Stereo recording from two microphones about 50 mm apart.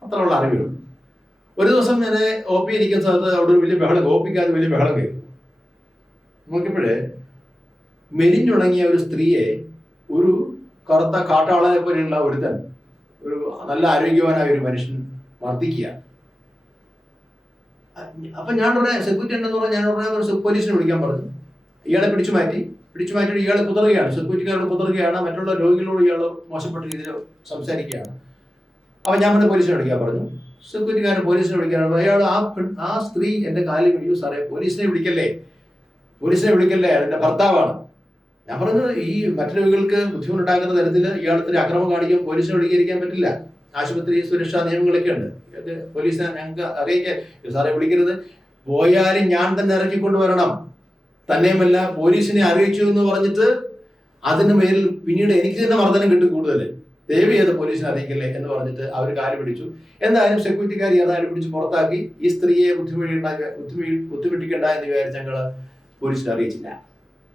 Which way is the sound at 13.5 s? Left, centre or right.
Centre.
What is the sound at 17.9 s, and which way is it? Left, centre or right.
A man's voice, centre.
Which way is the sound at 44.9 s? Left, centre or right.
Centre.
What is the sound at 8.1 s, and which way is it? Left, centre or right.
A man's voice, centre.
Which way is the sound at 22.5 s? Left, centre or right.
Centre.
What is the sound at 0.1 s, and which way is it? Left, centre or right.
A man's voice, centre.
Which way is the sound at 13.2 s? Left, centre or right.
Centre.